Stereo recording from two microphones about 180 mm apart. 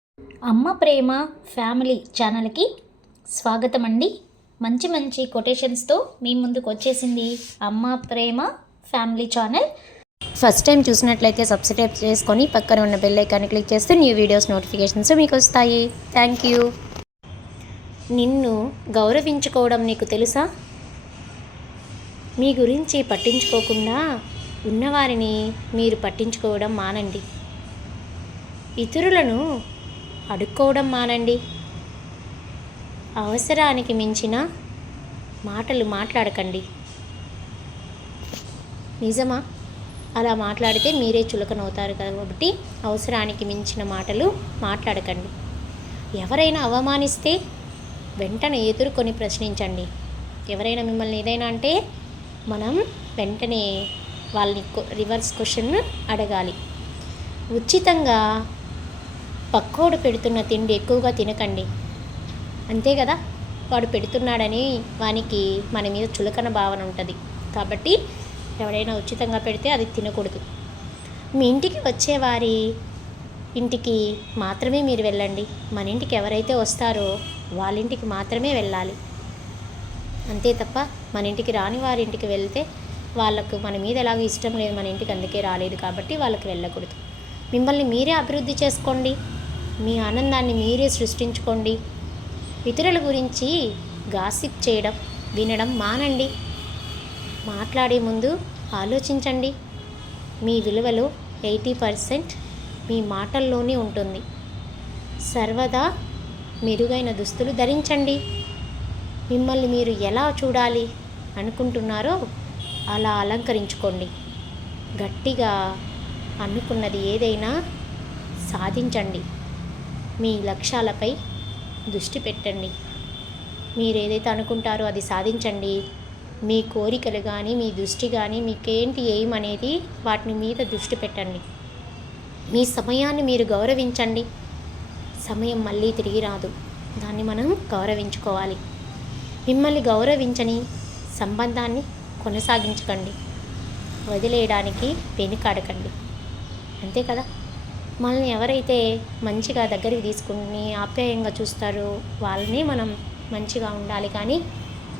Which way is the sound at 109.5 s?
5° left (ahead or behind).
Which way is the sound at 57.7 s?
5° left (ahead or behind).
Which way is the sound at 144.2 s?
5° left (ahead or behind).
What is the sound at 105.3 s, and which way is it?
A woman's voice, 5° left (ahead or behind).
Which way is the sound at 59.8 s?
Centre (ahead or behind).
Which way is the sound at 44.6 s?
Centre (ahead or behind).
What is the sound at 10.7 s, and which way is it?
A woman's voice, 20° left (ahead or behind).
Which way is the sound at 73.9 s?
5° left (ahead or behind).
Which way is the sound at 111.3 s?
5° left (ahead or behind).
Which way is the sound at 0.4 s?
5° left (ahead or behind).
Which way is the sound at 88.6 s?
Centre (ahead or behind).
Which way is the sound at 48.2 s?
Centre (ahead or behind).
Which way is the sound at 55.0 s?
Centre (ahead or behind).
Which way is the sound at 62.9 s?
Centre (ahead or behind).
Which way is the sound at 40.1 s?
Centre (ahead or behind).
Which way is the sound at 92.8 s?
5° left (ahead or behind).